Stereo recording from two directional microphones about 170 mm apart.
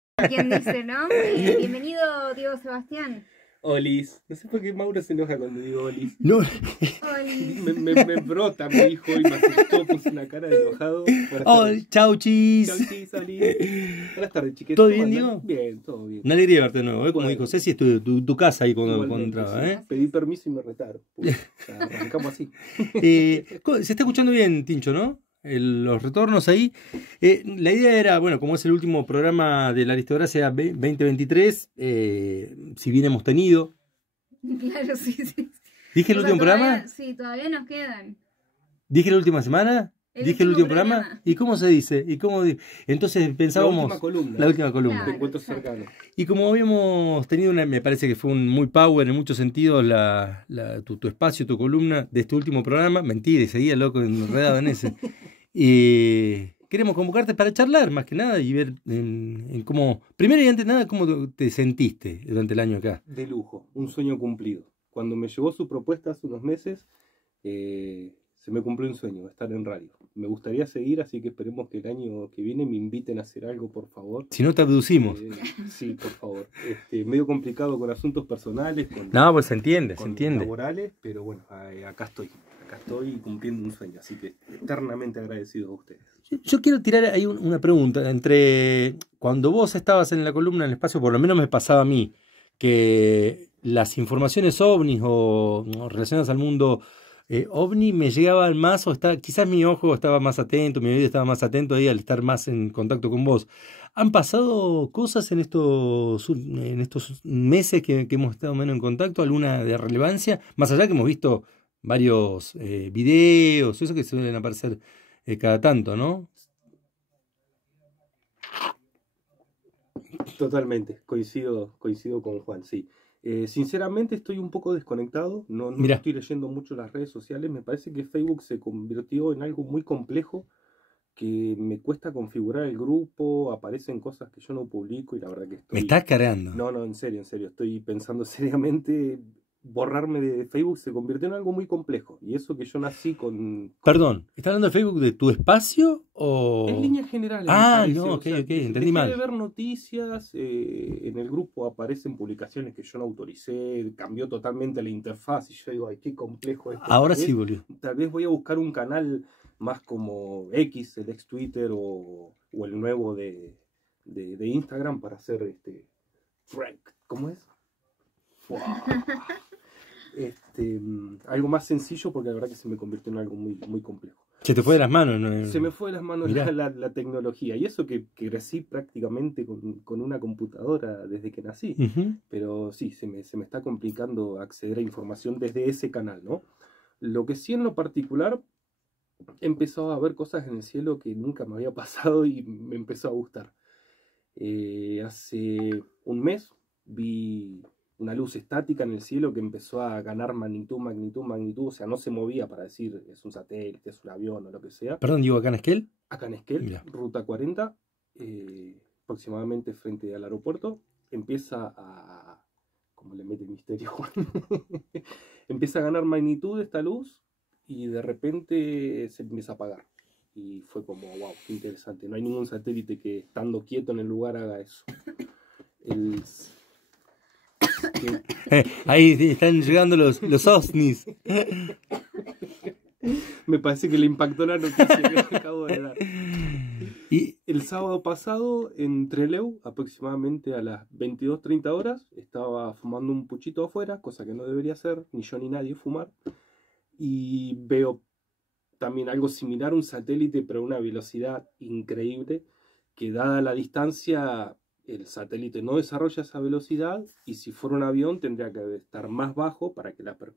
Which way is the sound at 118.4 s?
50° left (ahead or behind).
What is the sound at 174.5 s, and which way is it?
Speech, 45° left (ahead or behind).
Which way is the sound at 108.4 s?
45° left (ahead or behind).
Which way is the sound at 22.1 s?
10° left (ahead or behind).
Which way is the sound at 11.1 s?
50° left (ahead or behind).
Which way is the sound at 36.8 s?
80° right.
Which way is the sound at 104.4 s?
55° left (ahead or behind).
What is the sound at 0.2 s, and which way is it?
Speech, centre (ahead or behind).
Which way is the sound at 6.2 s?
30° left (ahead or behind).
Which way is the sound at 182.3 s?
5° left (ahead or behind).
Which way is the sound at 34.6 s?
80° right.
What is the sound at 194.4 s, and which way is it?
Speech, 10° left (ahead or behind).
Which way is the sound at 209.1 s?
5° left (ahead or behind).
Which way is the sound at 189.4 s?
10° left (ahead or behind).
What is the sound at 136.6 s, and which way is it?
Speech, 15° left (ahead or behind).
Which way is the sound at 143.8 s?
40° left (ahead or behind).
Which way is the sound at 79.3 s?
15° left (ahead or behind).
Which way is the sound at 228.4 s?
45° left (ahead or behind).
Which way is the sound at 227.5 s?
75° right (ahead or behind).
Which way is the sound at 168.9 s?
90° right.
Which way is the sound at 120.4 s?
Centre (ahead or behind).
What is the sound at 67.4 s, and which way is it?
Speech, 5° left (ahead or behind).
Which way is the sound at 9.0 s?
45° left (ahead or behind).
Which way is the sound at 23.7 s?
60° left (ahead or behind).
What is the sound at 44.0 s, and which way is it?
Speech, 25° left (ahead or behind).